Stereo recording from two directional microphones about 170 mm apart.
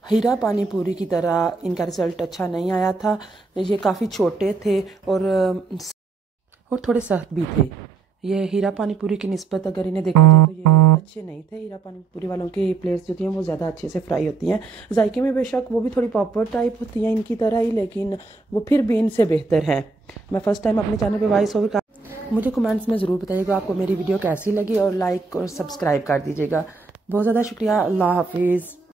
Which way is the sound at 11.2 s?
15° left (ahead or behind).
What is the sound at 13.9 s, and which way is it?
Speech, 5° left (ahead or behind).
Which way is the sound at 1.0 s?
20° left (ahead or behind).